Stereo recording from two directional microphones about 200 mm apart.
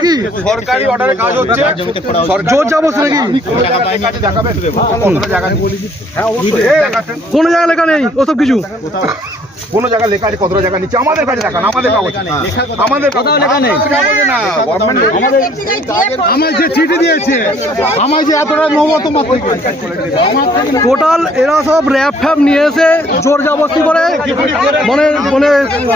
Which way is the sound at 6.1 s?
5° left (ahead or behind).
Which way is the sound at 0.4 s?
Centre (ahead or behind).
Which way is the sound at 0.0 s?
20° right (ahead or behind).